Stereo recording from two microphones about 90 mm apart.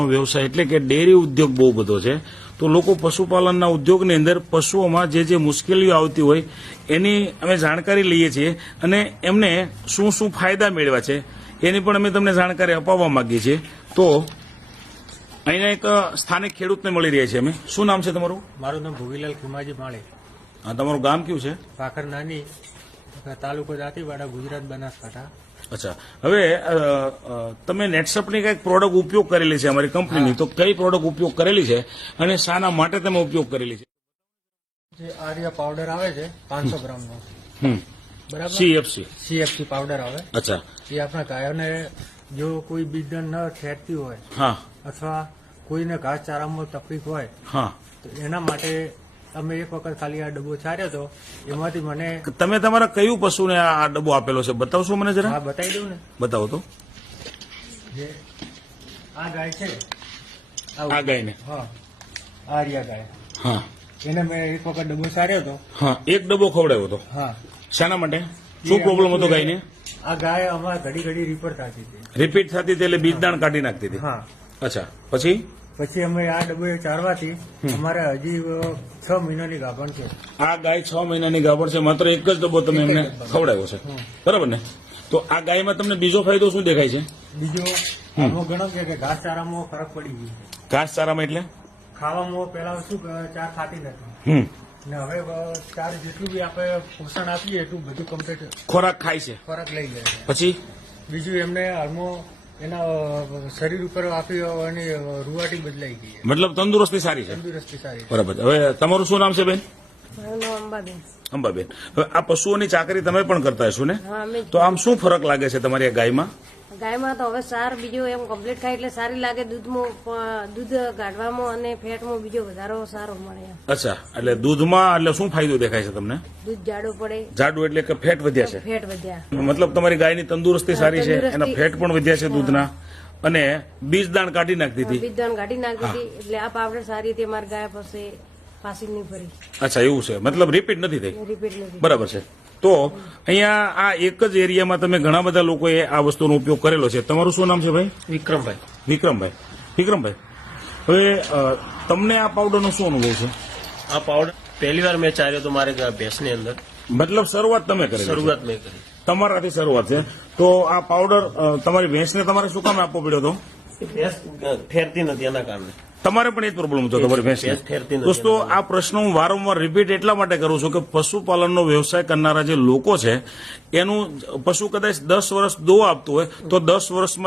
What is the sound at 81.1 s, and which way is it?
A man's voice, 90° left.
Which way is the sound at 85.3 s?
90° left.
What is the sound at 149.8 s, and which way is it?
Speech, 35° left (ahead or behind).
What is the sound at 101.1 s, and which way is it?
A man's voice, 20° left (ahead or behind).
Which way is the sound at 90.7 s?
Centre (ahead or behind).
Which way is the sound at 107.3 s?
15° left (ahead or behind).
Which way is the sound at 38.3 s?
15° left (ahead or behind).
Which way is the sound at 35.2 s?
Centre (ahead or behind).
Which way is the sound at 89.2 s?
20° left (ahead or behind).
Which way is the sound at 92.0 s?
20° left (ahead or behind).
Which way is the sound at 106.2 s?
Centre (ahead or behind).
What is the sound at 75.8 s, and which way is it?
Speech, 25° left (ahead or behind).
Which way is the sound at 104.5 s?
15° left (ahead or behind).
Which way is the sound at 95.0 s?
15° left (ahead or behind).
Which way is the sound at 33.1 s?
15° left (ahead or behind).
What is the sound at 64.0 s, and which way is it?
Speech, 50° left (ahead or behind).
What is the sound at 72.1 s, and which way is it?
A man's voice, centre (ahead or behind).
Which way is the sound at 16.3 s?
Centre (ahead or behind).